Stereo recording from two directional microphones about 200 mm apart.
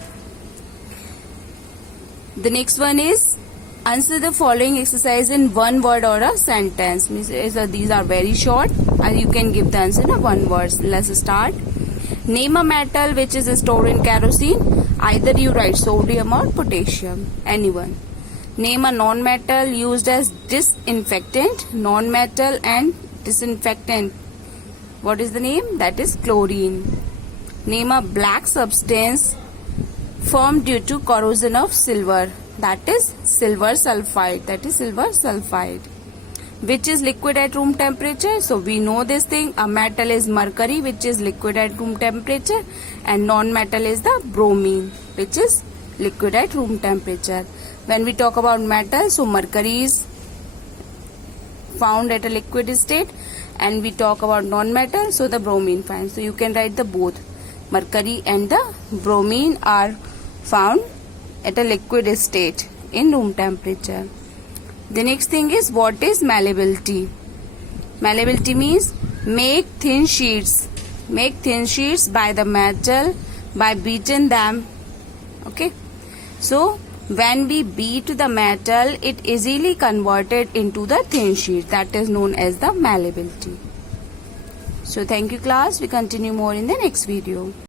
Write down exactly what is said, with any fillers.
The next one is answer the following exercise in one word or a sentence. These are very short and you can give the answer in one word. Let's start. Name a metal which is stored in kerosene. Either you write sodium or potassium. Anyone. Name a non-metal used as disinfectant. Non-metal and disinfectant. What is the name? That is chlorine. Name a black substance formed due to corrosion of silver. That is silver sulfide. That is silver sulfide. Which is liquid at room temperature? So we know this thing. A metal is mercury, which is liquid at room temperature, and non-metal is the bromine, which is liquid at room temperature. When we talk about metal, so mercury is found at a liquid state, and we talk about non-metal, so the bromine found. So you can write the both. Mercury and the bromine are found at a liquid state in room temperature. The next thing is, what is malleability? Malleability means make thin sheets. Make thin sheets by the metal by beating them. Okay. So when we beat the metal, it easily converted into the thin sheet. That is known as the malleability. So thank you class. We continue more in the next video.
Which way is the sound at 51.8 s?
20° left (ahead or behind).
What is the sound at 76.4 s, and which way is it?
A woman's voice, 15° left (ahead or behind).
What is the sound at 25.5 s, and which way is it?
A woman's voice, 20° left (ahead or behind).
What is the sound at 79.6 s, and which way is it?
A woman's voice, 15° left (ahead or behind).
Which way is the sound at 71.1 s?
10° left (ahead or behind).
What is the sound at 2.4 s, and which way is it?
A woman's voice, 25° left (ahead or behind).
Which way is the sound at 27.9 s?
20° left (ahead or behind).